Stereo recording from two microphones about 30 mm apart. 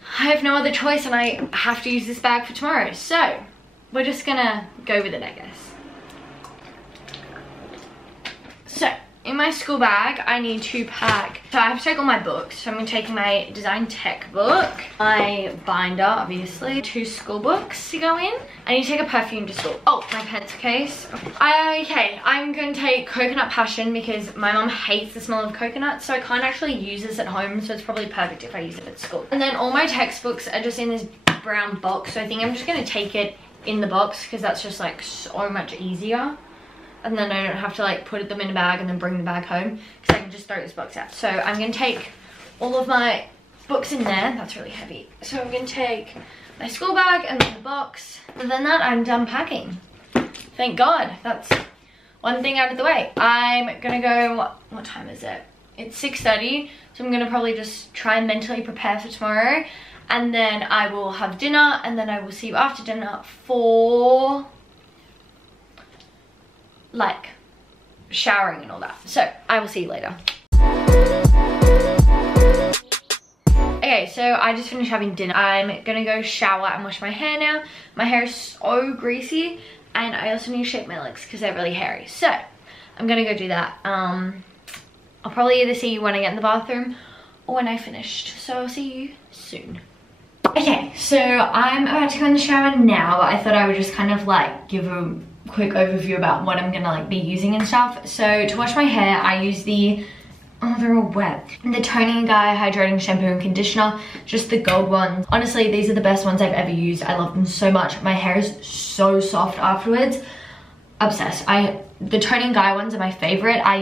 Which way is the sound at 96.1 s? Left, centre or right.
Centre.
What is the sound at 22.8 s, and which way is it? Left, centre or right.
A woman's voice, centre.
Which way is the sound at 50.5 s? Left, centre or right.
Centre.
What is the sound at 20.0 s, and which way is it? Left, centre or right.
Speech, centre.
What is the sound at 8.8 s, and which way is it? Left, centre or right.
Speech, left.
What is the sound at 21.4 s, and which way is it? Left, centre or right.
A woman's voice, centre.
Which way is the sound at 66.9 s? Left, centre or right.
Centre.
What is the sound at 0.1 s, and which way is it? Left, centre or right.
A woman's voice, centre.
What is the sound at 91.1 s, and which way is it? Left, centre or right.
A woman's voice, centre.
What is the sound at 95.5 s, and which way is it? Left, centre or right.
A man's voice, centre.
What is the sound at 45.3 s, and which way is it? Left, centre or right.
A woman's voice, centre.